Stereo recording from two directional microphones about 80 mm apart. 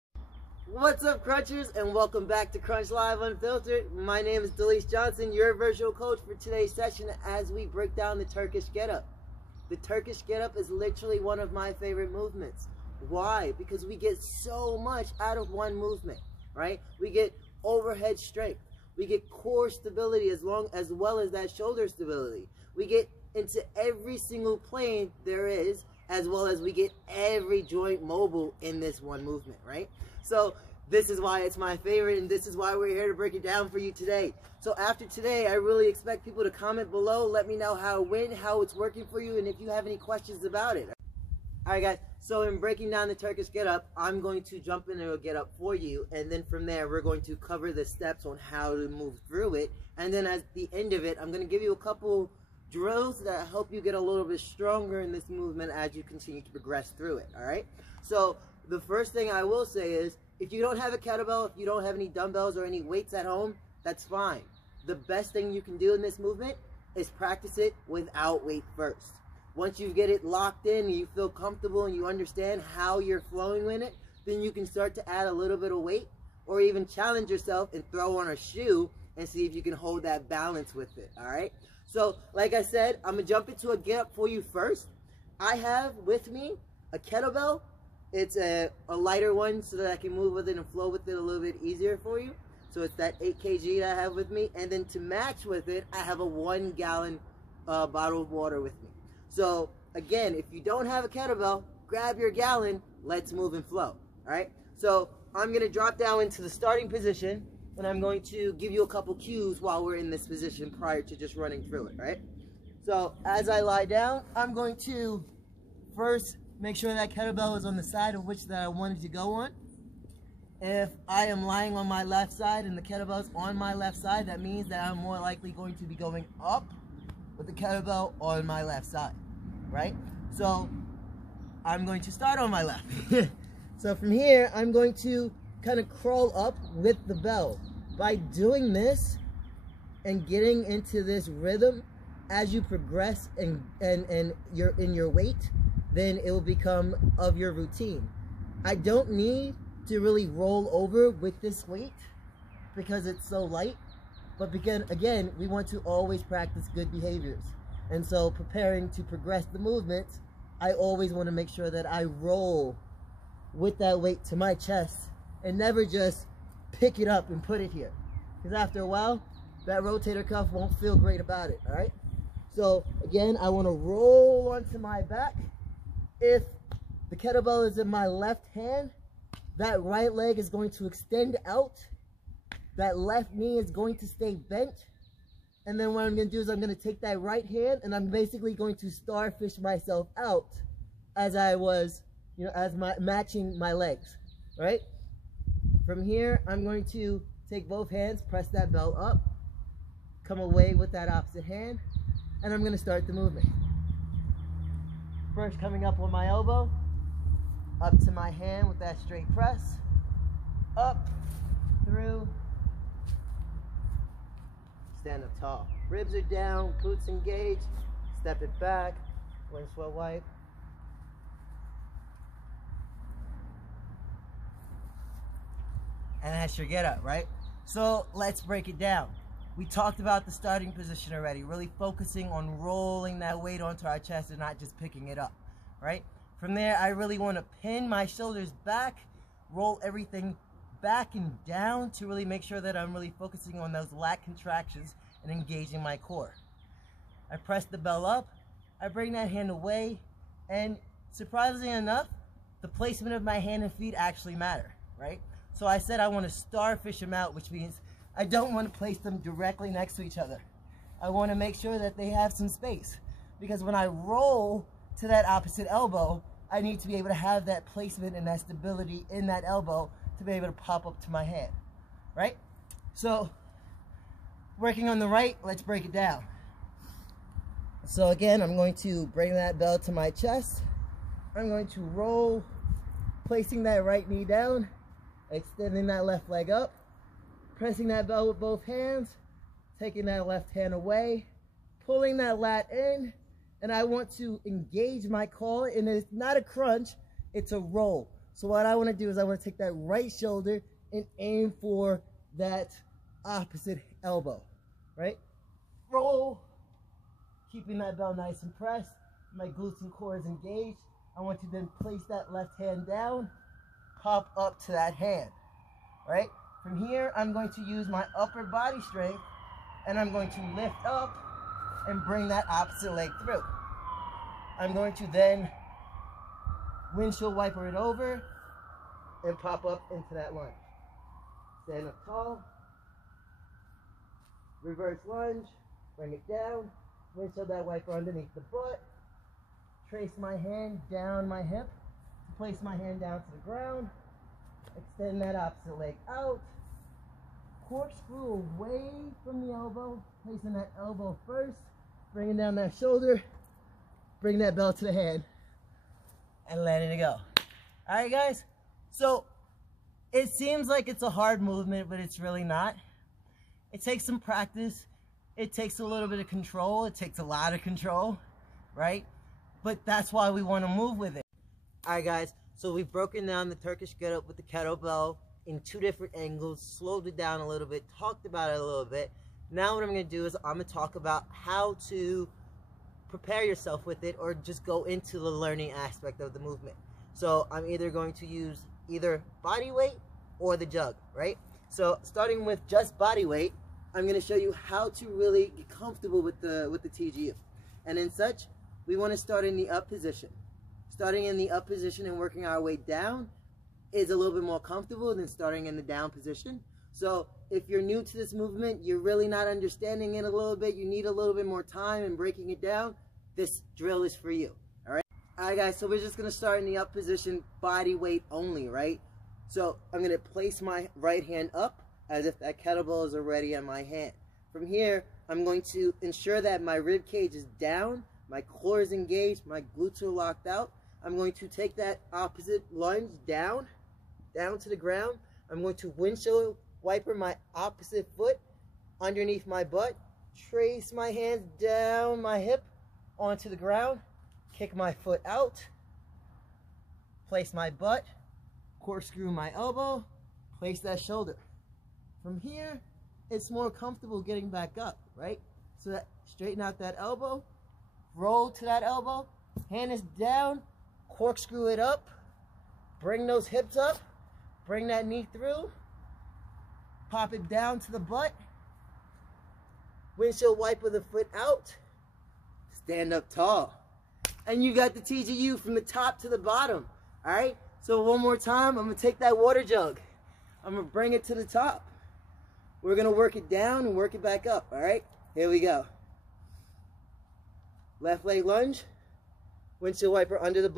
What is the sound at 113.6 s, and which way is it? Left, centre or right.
Speech, centre.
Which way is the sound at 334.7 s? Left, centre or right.
Centre.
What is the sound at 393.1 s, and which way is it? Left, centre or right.
Speech, centre.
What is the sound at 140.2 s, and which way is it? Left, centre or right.
A woman's voice, left.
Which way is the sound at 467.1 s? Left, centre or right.
Centre.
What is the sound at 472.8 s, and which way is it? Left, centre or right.
Speech, right.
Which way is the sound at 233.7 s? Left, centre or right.
Left.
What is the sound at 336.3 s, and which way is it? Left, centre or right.
Speech, centre.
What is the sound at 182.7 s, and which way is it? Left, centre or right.
Speech, left.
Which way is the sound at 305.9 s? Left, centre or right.
Centre.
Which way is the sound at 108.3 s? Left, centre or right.
Right.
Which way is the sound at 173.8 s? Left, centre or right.
Left.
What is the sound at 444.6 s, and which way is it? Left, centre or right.
Speech, centre.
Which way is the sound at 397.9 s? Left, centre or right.
Right.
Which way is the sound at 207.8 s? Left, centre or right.
Centre.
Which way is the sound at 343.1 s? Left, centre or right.
Centre.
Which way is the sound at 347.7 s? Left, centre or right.
Centre.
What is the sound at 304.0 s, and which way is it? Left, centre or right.
Speech, left.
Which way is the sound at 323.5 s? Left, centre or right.
Right.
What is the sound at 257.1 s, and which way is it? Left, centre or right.
Speech, centre.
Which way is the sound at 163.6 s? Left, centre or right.
Left.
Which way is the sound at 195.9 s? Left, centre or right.
Left.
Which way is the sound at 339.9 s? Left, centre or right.
Centre.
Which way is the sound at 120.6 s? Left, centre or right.
Left.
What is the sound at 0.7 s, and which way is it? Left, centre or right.
A man's voice, right.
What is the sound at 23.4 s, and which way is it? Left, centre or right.
Speech, centre.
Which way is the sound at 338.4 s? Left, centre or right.
Centre.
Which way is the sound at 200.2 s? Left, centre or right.
Left.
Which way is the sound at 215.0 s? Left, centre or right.
Centre.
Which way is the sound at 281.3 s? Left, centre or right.
Left.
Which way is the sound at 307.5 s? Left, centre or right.
Centre.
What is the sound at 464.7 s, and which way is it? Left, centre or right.
Speech, centre.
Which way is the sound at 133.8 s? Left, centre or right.
Left.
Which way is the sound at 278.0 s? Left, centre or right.
Left.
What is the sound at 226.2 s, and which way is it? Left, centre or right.
A man's voice, left.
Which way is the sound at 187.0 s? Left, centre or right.
Left.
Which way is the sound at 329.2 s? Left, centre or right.
Centre.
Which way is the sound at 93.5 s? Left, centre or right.
Right.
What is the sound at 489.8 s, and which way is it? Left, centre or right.
A man's voice, centre.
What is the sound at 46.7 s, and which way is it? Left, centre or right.
Speech, right.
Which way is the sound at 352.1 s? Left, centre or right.
Left.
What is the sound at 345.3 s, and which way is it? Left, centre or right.
Speech, centre.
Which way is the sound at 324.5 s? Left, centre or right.
Centre.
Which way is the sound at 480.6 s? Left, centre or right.
Right.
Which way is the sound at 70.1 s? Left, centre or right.
Right.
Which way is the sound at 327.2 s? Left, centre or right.
Left.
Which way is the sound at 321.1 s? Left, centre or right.
Right.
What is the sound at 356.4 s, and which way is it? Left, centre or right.
A man's voice, left.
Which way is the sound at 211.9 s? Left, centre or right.
Centre.